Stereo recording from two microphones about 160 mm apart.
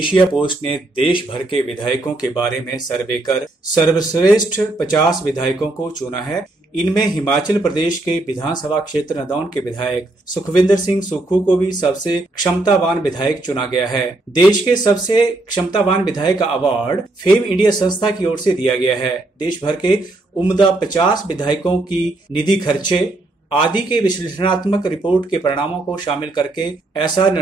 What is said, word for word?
Asia post ने देश भर के विधायकों के बारे में सर्वे कर सर्वश्रेष्ठ पचास विधायकों को चुना है। इनमें हिमाचल प्रदेश के विधानसभा क्षेत्र नदौन के विधायक सुखविंदर सिंह सुक्खू को भी सबसे क्षमतावान विधायक चुना गया है। देश के सबसे क्षमतावान विधायक का अवार्ड फेम इंडिया संस्था की ओर से दिया गया है। देश भर के उम्दा पचास विधायकों की निधि खर्चे आदि के विश्लेषणात्मक रिपोर्ट के परिणामों को शामिल करके ऐसा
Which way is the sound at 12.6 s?
25° left (ahead or behind).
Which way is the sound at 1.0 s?
30° left (ahead or behind).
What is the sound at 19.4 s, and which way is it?
Speech, 30° left (ahead or behind).